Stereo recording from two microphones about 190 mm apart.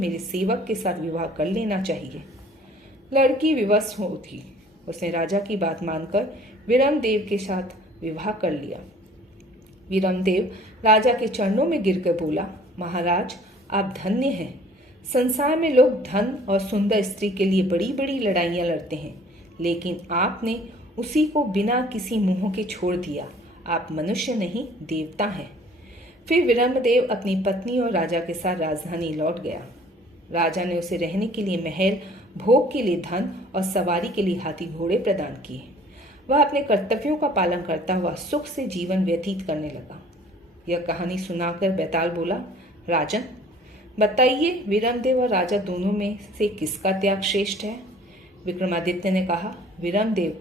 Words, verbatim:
मेरे सेवक के साथ विवाह कर लेना चाहिए। लड़की विवश हो थी। उसने राजा की बात मानकर वीरमदेव के साथ विवाह कर लिया। वीरमदेव राजा के चरणों में गिरकर बोला, महाराज आप धन्य हैं। संसार में लोग धन और सुंदर स्त्री के लिए बड़ी बड़ी लड़ाइयाँ लड़ते हैं, लेकिन आपने उसी को बिना किसी मुँह के छोड़ दिया। आप मनुष्य नहीं देवता हैं। फिर वीरमदेव अपनी पत्नी और राजा के साथ राजधानी लौट गया। राजा ने उसे रहने के लिए महल, भोग के लिए धन और सवारी के लिए हाथी घोड़े प्रदान किए। वह अपने कर्तव्यों का पालन करता हुआ सुख से जीवन व्यतीत करने लगा। यह कहानी सुनाकर बैताल बोला, राजन बताइए वीरमदेव और राजा दोनों में से किसका त्याग श्रेष्ठ है? विक्रमादित्य ने कहा, वीरमदेव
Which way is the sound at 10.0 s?
45° right (ahead or behind).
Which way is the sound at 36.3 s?
50° right (ahead or behind).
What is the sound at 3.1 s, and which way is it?
Speech, 50° right (ahead or behind).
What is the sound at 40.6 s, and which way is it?
A woman's voice, 50° right (ahead or behind).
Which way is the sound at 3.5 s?
40° right (ahead or behind).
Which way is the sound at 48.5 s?
45° right (ahead or behind).